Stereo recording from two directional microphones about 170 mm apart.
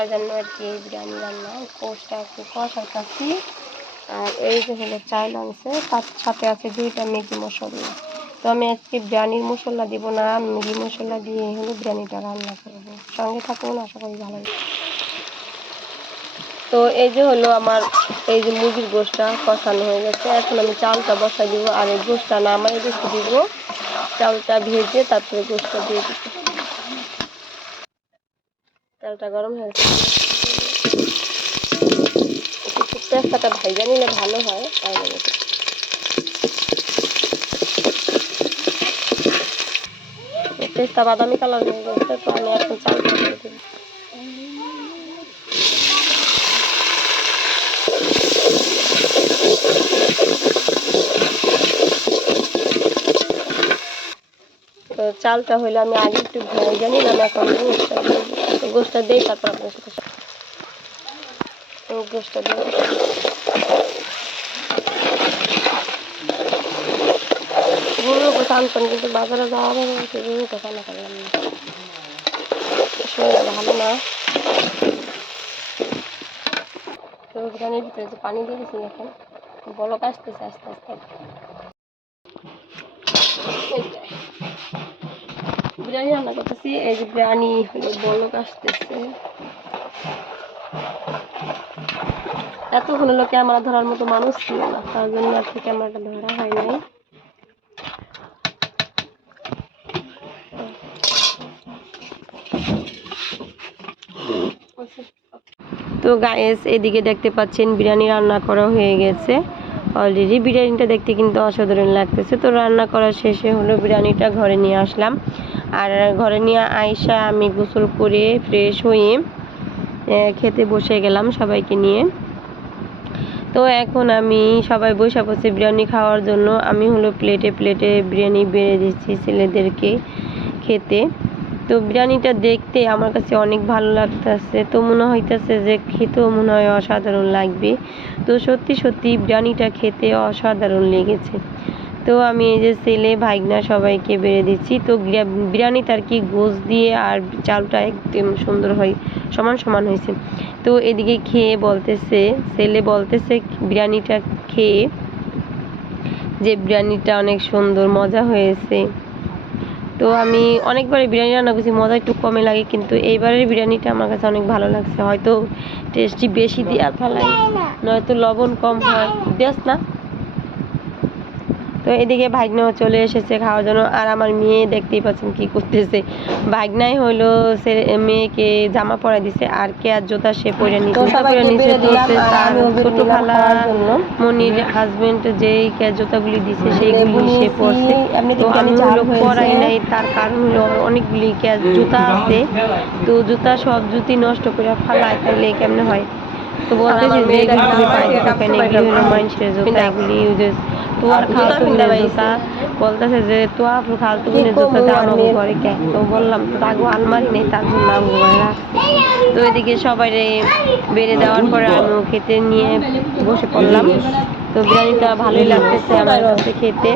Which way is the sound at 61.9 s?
Centre (ahead or behind).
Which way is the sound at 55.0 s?
5° right (ahead or behind).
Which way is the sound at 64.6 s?
15° left (ahead or behind).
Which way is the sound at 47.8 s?
15° left (ahead or behind).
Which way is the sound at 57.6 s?
20° left (ahead or behind).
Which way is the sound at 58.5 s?
5° right (ahead or behind).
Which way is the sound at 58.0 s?
10° left (ahead or behind).